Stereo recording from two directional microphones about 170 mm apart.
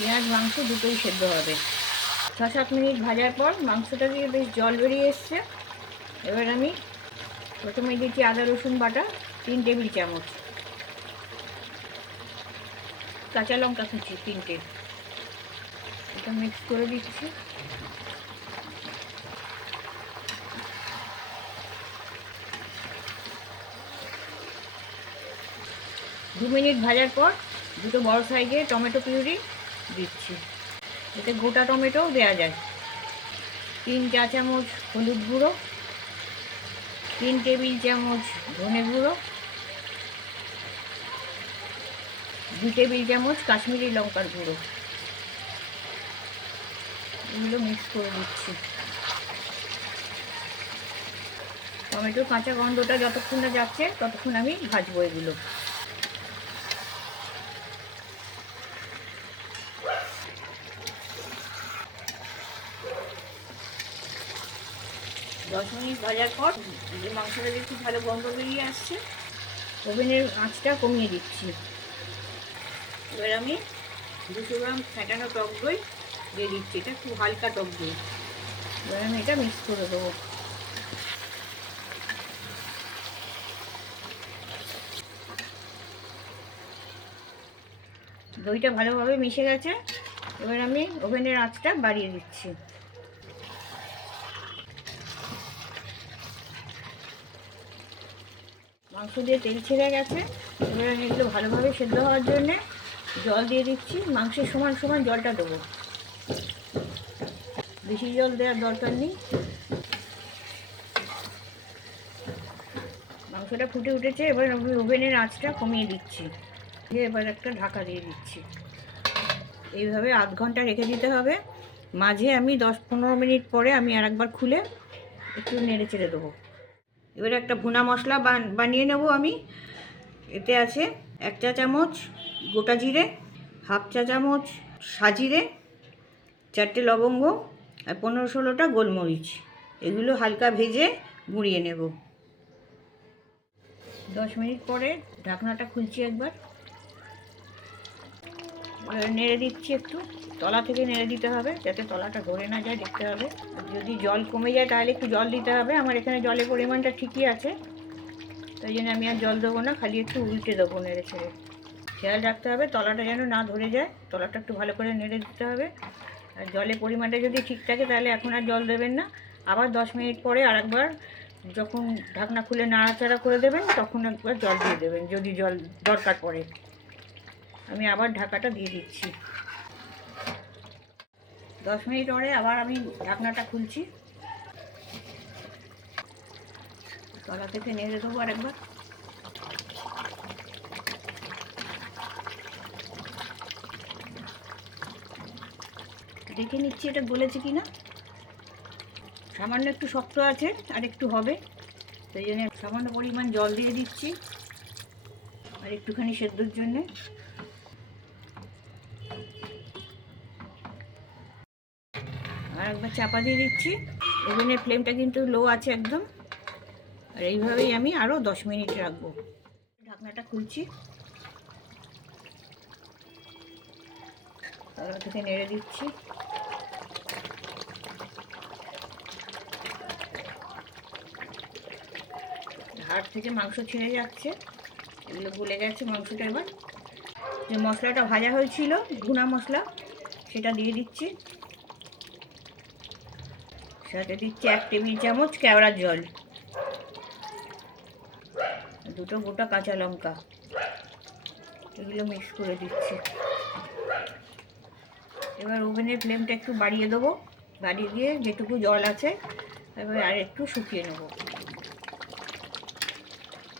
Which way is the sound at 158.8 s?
55° left (ahead or behind).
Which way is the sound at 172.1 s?
45° left (ahead or behind).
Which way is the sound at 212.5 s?
80° left.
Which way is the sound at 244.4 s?
60° left (ahead or behind).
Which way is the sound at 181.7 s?
65° left (ahead or behind).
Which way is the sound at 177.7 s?
50° left (ahead or behind).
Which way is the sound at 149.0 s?
55° left (ahead or behind).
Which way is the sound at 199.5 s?
45° left (ahead or behind).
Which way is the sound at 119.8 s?
70° left (ahead or behind).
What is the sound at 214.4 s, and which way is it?
Speech, 90° left.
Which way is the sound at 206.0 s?
55° left (ahead or behind).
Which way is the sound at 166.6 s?
50° left (ahead or behind).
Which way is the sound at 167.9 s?
45° left (ahead or behind).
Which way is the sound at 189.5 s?
Centre (ahead or behind).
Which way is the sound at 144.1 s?
50° left (ahead or behind).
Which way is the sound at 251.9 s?
65° left (ahead or behind).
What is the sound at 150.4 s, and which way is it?
Speech, 45° left (ahead or behind).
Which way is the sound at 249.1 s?
55° left (ahead or behind).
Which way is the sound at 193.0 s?
Centre (ahead or behind).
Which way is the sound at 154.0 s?
55° left (ahead or behind).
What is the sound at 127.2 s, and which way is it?
A man's voice, 5° left (ahead or behind).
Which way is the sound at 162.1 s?
45° left (ahead or behind).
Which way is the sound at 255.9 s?
60° left (ahead or behind).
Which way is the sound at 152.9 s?
5° right (ahead or behind).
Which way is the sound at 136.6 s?
5° left (ahead or behind).